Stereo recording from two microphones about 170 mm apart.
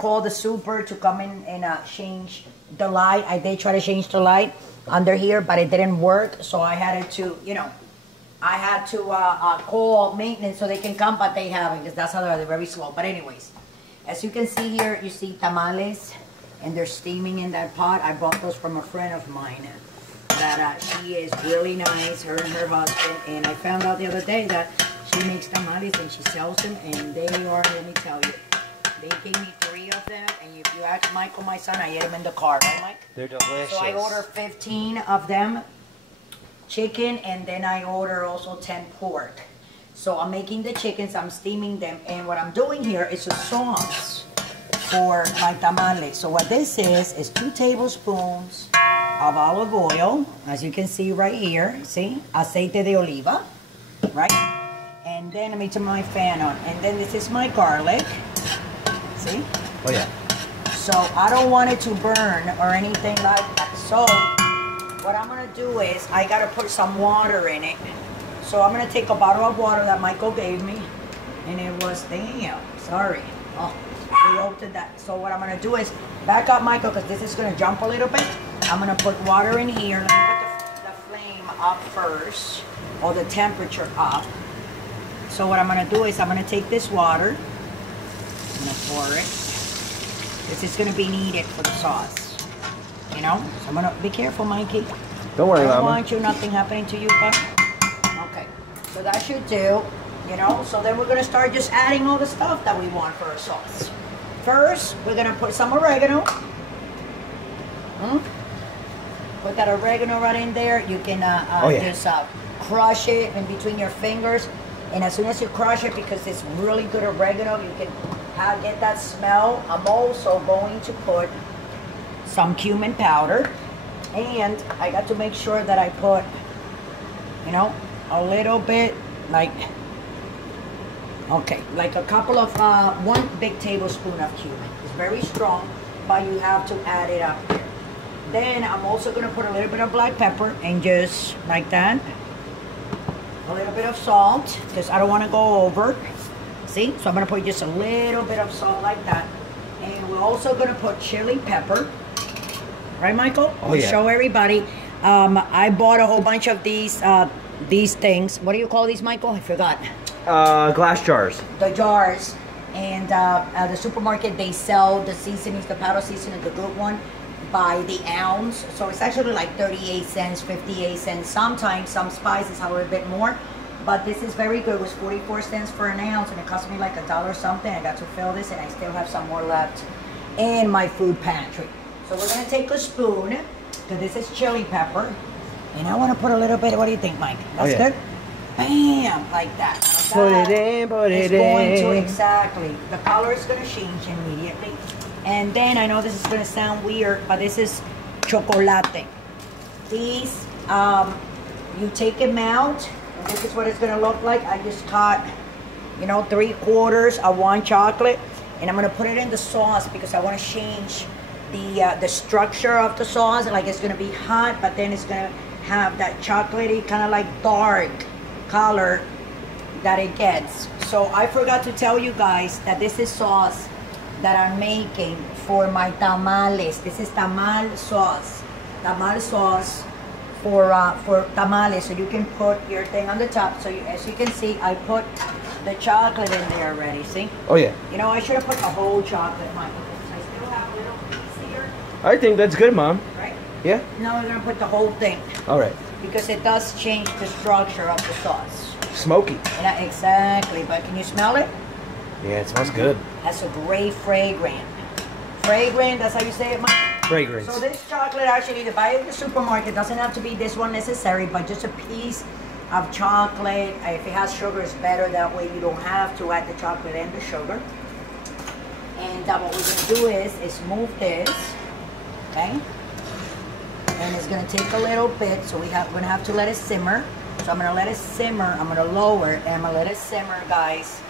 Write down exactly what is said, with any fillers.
call the super to come in and uh, change the light. I did try to change the light under here, but it didn't work. So I had to, you know, I had to uh, uh, call maintenance so they can come, but they haven't, because that's how they're, they're very slow. But anyways, as you can see here, you see tamales, and they're steaming in that pot. I bought those from a friend of mine that uh, she is really nice, her and her husband. And I found out the other day that she makes tamales and she sells them, and they are, let me tell you, they gave me three of them, and if you ask Michael, my son, I ate them in the car, right, Mike? They're delicious. So I ordered fifteen of them, chicken, and then I order also ten pork. So I'm making the chickens, I'm steaming them, and what I'm doing here is a sauce for my tamales. So what this is, is two tablespoons of olive oil, as you can see right here, see, aceite de oliva, right? And then let me turn my fan on, and then this is my garlic, see? Oh yeah. So I don't want it to burn or anything like that. So what I'm gonna do is, I gotta put some water in it. So I'm gonna take a bottle of water that Michael gave me, and it was, damn, sorry. Oh, we opened that. So what I'm gonna do is, back up Michael, because this is gonna jump a little bit. I'm gonna put water in here. Let me put the, the flame up first, or the temperature up. So what I'm gonna do is, I'm gonna take this water, I'm gonna pour it. This is gonna be needed for the sauce, you know? So I'm gonna, be careful, Mikey. Don't worry, Mama. I don't want you, nothing happening to you, but okay. So that should do, you know? So then we're gonna start just adding all the stuff that we want for our sauce. First, we're gonna put some oregano. Hmm? Put that oregano right in there. You can uh, uh, oh, yeah. just uh, crush it in between your fingers. And as soon as you crush it, because it's really good oregano, you can have, get that smell. I'm also going to put some cumin powder. And I got to make sure that I put, you know, a little bit, like, okay, like a couple of, uh, one big tablespoon of cumin. It's very strong, but you have to add it up here. Then I'm also going to put a little bit of black pepper, and just like that. A little bit of salt, because I don't want to go over. See? So I'm going to put just a little bit of salt like that. And we're also going to put chili pepper. Right, Michael? Oh, yeah. Show everybody. Um, I bought a whole bunch of these uh, these things. What do you call these, Michael? I forgot. Uh, glass jars. The jars. And uh, at the supermarket, they sell the seasonings, the powder seasoning, the good one, by the ounce. So it's actually like thirty-eight cents, fifty-eight cents. Sometimes some spices have a little bit more, but this is very good. It was forty-four cents for an ounce, and it cost me like a dollar something. I got to fill this, and I still have some more left in my food pantry. So we're gonna take a spoon, because this is chili pepper, and I want to put a little bit. What do you think, Mike? That's oh, yeah. good. Bam, like that. Like put that. it in, put it in. Going to exactly. The color is gonna change immediately. And then, I know this is going to sound weird, but this is chocolate. These, um, you take them out, and this is what it's going to look like. I just cut, you know, three quarters of one chocolate, and I'm going to put it in the sauce because I want to change the uh, the structure of the sauce. Like, it's going to be hot, but then it's going to have that chocolatey, kind of like dark color that it gets. So I forgot to tell you guys that this is sauce that I'm making for my tamales. This is tamal sauce. Tamal sauce for uh, for tamales. So you can put your thing on the top. So you, as you can see, I put the chocolate in there already. See? Oh yeah. You know, I should have put the whole chocolate in mine. I still have a little piece here. I think that's good, Mom. Right? Yeah. Now we're gonna put the whole thing. All right. Because it does change the structure of the sauce. Smoky. Yeah, exactly. But can you smell it? Yeah, it smells good. That's a great fragrance. Fragrant, that's how you say it, Mike? Fragrance. So this chocolate, actually, to buy it at the supermarket, doesn't have to be this one necessary, but just a piece of chocolate. If it has sugar, it's better. That way you don't have to add the chocolate and the sugar. And uh, what we're going to do is, is move this, okay? And it's going to take a little bit, so we have, we're going to have to let it simmer. So I'm going to let it simmer. I'm going to lower it, and I'm going to let it simmer, guys.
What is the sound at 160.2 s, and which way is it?
Speech, 5° right (ahead or behind).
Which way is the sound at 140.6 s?
50° right (ahead or behind).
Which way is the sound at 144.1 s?
45° right (ahead or behind).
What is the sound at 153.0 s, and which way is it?
Speech, 75° right (ahead or behind).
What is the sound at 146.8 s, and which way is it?
Speech, 40° right (ahead or behind).